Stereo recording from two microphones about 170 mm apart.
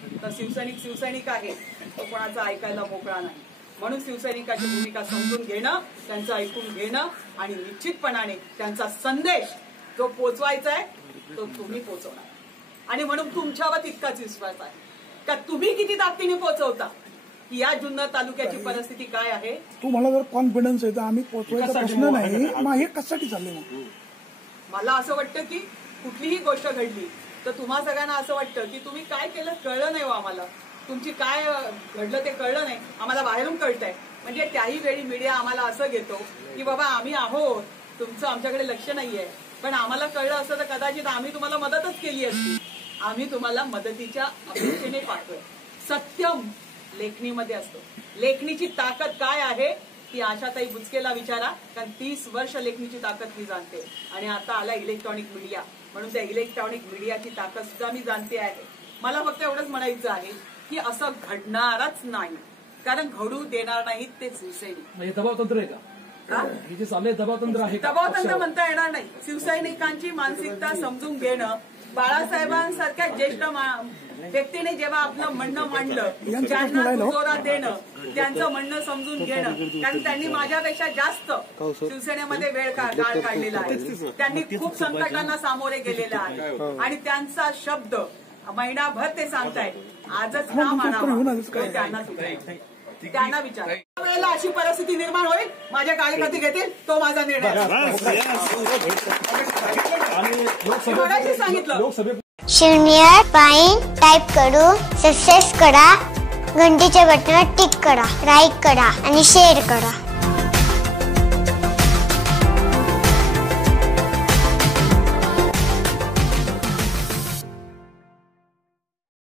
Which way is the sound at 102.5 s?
Centre (ahead or behind).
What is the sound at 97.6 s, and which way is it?
Speech, 40° left (ahead or behind).